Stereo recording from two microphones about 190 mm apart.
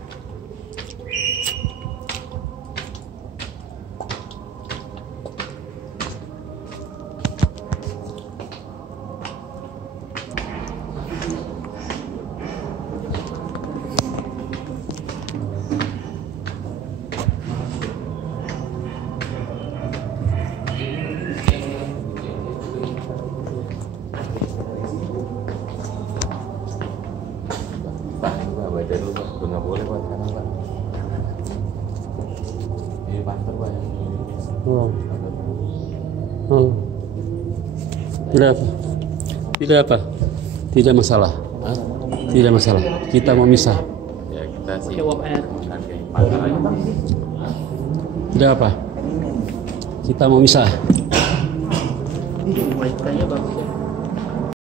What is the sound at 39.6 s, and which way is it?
Speech, 75° right (ahead or behind).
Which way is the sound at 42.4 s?
85° right.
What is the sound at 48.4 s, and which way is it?
Speech, 75° right (ahead or behind).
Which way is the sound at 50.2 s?
60° right (ahead or behind).